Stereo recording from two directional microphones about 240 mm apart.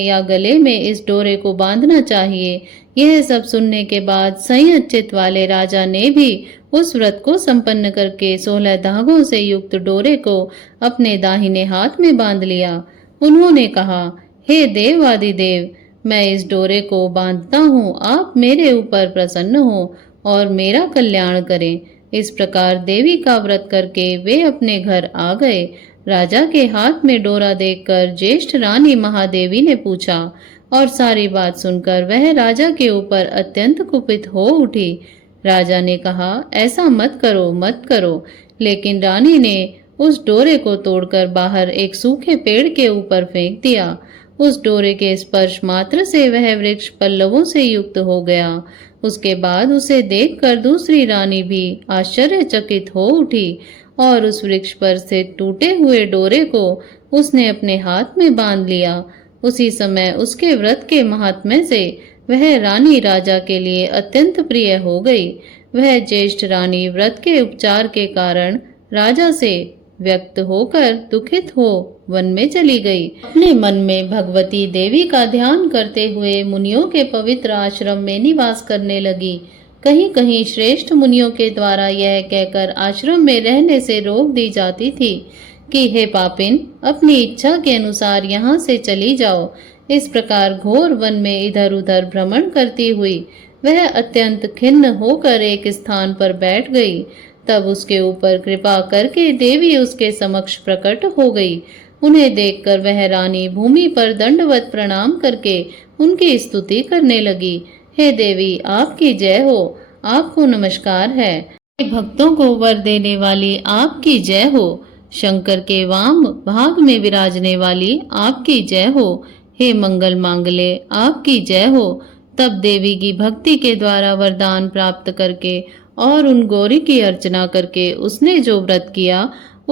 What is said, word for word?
या गले में इस डोरे को बांधना चाहिए। यह सब सुनने के बाद संयत चित्त वाले राजा ने भी उस व्रत को संपन्न करके सोलह धागों से युक्त डोरे को अपने दाहिने हाथ में बांध लिया। उन्होंने कहा, हे देवादिदेव, मैं इस डोरे को बांधता हूँ, आप मेरे ऊपर प्रसन्न हो और मेरा कल्याण करें। इस प्रकार देवी का व्रत करके वे अपने घर आ गए। राजा के हाथ में डोरा देखकर ज्येष्ठ रानी महादेवी ने पूछा और सारी बात सुनकर वह राजा के ऊपर अत्यंत कुपित हो उठी। राजा ने कहा, ऐसा मत करो मत करो। लेकिन रानी ने उस डोरे को तोड़कर बाहर एक सूखे पेड़ के ऊपर फेंक दिया। उस डोरे के स्पर्श मात्र से वह वृक्ष पल्लवों से युक्त हो गया। उसके बाद उसे देखकर दूसरी रानी भी आश्चर्यचकित हो उठी और उस वृक्ष पर स्थित टूटे हुए डोरे को उसने अपने हाथ में बांध लिया। उसी समय उसके व्रत के महात्म्य से वह रानी राजा के लिए अत्यंत प्रिय हो गई। वह ज्येष्ठ रानी व्रत के उपचार के कारण राजा से व्यक्त होकर दुखित हो वन में चली गई। अपने मन में भगवती देवी का ध्यान करते हुए मुनियों के पवित्र आश्रम में निवास करने लगी। कहीं कहीं श्रेष्ठ मुनियों के द्वारा यह कहकर आश्रम में रहने से रोक दी जाती थी कि हे पापिन, अपनी इच्छा के अनुसार यहाँ से चली जाओ। इस प्रकार घोर वन में इधर उधर भ्रमण करती हुई वह अत्यंत खिन्न होकर एक स्थान पर बैठ गई। तब उसके ऊपर कृपा करके देवी उसके समक्ष प्रकट हो गई। उन्हें देखकर वह रानी भूमि पर दंडवत प्रणाम करके उनकी स्तुति करने लगी। हे देवी, आपकी जय हो, आपको नमस्कार है। भक्तों को वर देने वाली आपकी जय हो। शंकर के वाम भाग में विराजने वाली आपकी जय हो। हे मंगल मांगल्ये, आपकी जय हो। तब देवी की भक्ति के द्वारा वरदान प्राप्त करके और उन गौरी की अर्चना करके उसने जो व्रत किया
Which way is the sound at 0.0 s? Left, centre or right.
Right.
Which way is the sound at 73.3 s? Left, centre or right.
Right.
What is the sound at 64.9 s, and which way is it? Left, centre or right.
Speech, right.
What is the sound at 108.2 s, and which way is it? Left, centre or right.
A woman's voice, right.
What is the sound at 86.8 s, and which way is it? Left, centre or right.
A woman's voice, right.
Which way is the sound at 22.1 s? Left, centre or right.
Right.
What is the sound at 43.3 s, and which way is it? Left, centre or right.
A woman's voice, right.